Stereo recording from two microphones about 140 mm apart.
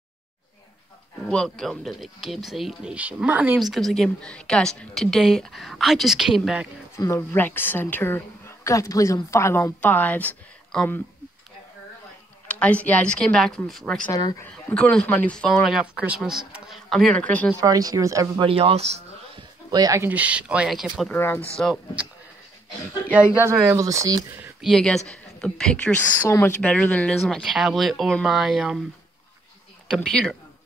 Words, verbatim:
Welcome to the Gibbs eight Nation. My name's Gibbs again. Guys, today I just came back from the rec center. Got to play some five on fives. Um, I yeah, I just came back from rec center. I'm recording with my new phone I got for Christmas. I'm here at a Christmas party here with everybody else. Wait, I can just sh oh yeah, I can't flip it around. So yeah, you guys aren't able to see. But yeah, guys, the picture's so much better than it is on my tablet or my um computer.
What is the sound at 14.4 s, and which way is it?
A woman's voice, 5° left (ahead or behind).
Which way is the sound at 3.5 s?
Centre (ahead or behind).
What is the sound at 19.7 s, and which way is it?
Speech, 25° right (ahead or behind).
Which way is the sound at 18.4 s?
40° right (ahead or behind).